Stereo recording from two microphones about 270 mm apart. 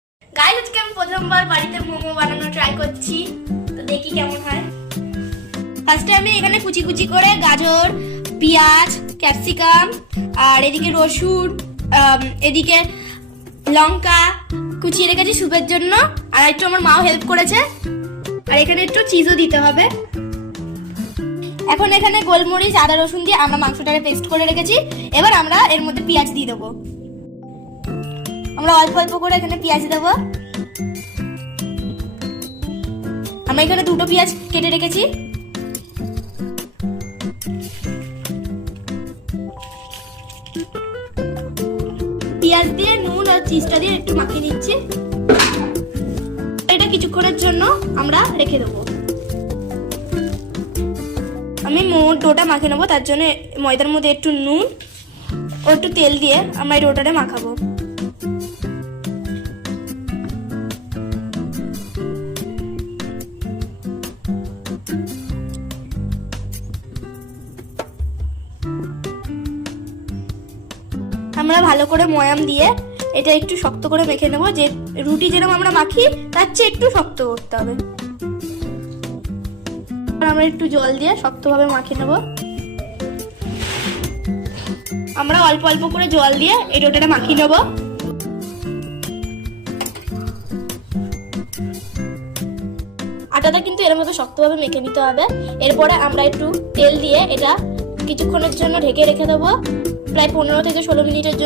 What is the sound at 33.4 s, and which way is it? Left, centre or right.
A woman's voice, centre.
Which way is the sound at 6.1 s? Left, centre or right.
Left.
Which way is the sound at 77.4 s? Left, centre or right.
Centre.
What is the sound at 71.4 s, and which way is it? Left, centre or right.
Speech, centre.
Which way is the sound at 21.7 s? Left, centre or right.
Centre.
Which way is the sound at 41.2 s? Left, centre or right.
Centre.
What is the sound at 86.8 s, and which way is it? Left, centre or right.
Speech, centre.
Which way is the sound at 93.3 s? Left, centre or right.
Centre.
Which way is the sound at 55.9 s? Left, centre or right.
Centre.